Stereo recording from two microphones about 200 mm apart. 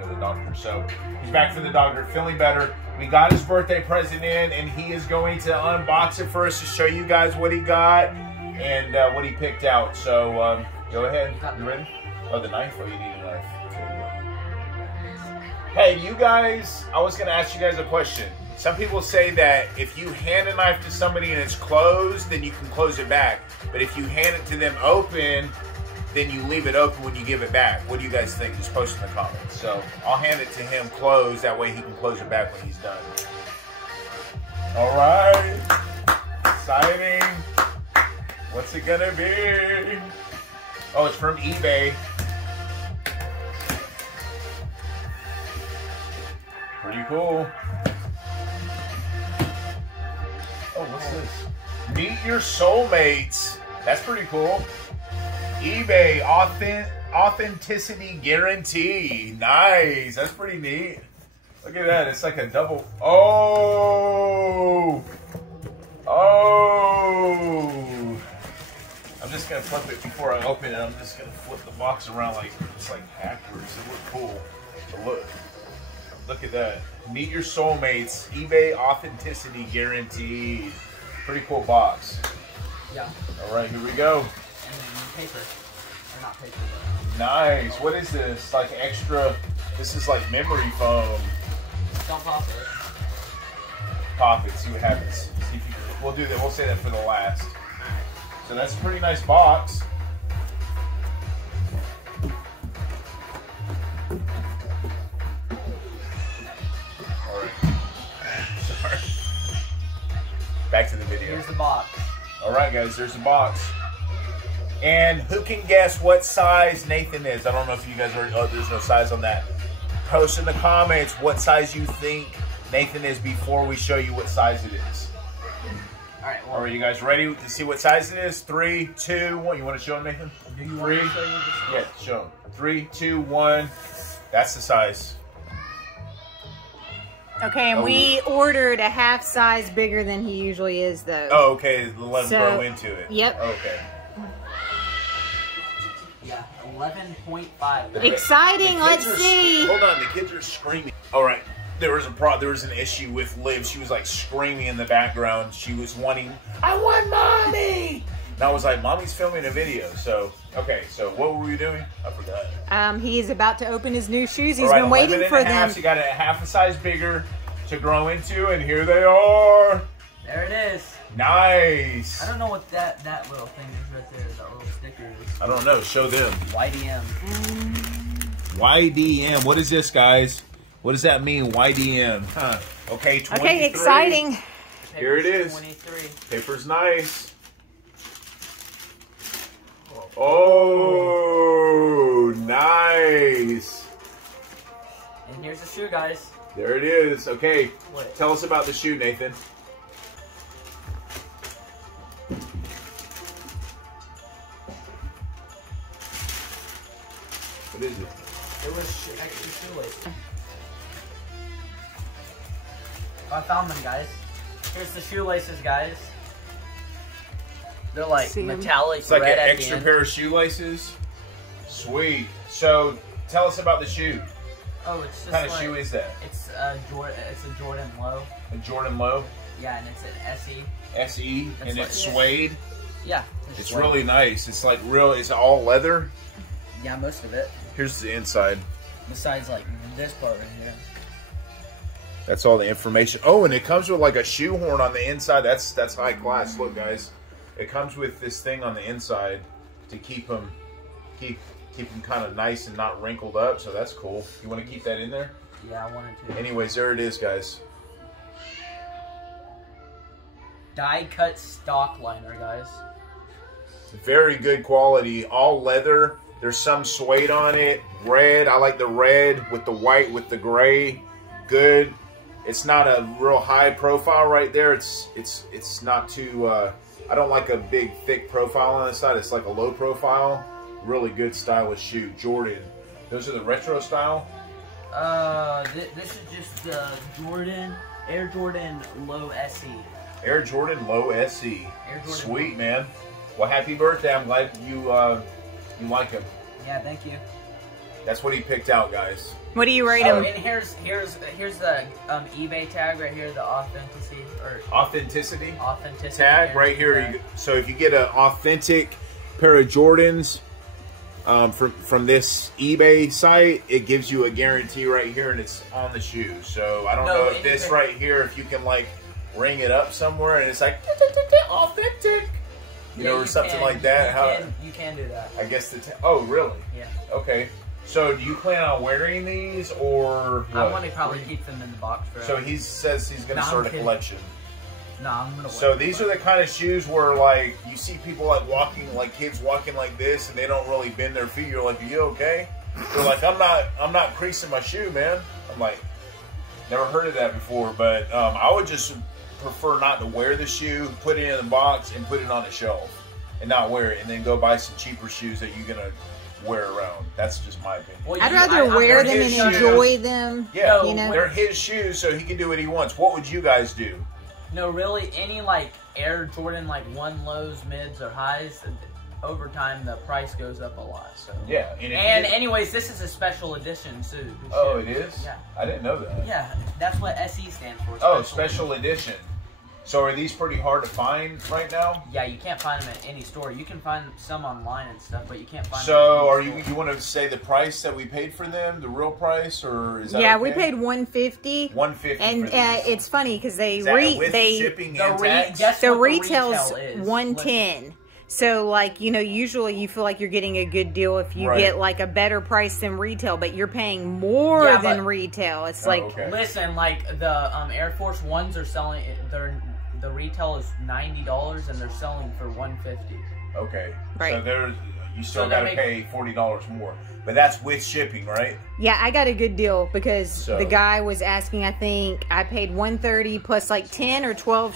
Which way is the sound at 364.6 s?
15° left (ahead or behind).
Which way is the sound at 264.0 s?
15° right (ahead or behind).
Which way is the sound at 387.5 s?
20° right (ahead or behind).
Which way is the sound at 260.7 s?
20° left (ahead or behind).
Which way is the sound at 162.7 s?
15° right (ahead or behind).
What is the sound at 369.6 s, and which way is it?
Speech, 15° left (ahead or behind).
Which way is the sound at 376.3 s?
10° left (ahead or behind).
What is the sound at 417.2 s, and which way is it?
Speech, 15° right (ahead or behind).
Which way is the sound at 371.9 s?
10° left (ahead or behind).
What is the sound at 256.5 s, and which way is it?
Speech, 20° right (ahead or behind).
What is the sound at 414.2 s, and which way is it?
Speech, 10° right (ahead or behind).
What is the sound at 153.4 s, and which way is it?
A woman's voice, 15° right (ahead or behind).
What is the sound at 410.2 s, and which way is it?
Speech, 15° left (ahead or behind).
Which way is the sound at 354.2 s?
15° right (ahead or behind).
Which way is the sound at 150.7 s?
45° right (ahead or behind).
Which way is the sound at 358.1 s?
15° right (ahead or behind).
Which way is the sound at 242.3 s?
30° right (ahead or behind).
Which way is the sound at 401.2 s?
10° right (ahead or behind).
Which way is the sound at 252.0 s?
15° right (ahead or behind).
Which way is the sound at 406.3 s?
15° left (ahead or behind).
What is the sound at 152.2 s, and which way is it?
A woman's voice, 10° right (ahead or behind).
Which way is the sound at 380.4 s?
25° right (ahead or behind).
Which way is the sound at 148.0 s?
20° right (ahead or behind).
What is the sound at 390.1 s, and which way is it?
Speech, 10° right (ahead or behind).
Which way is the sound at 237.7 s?
10° right (ahead or behind).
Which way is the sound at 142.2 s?
20° right (ahead or behind).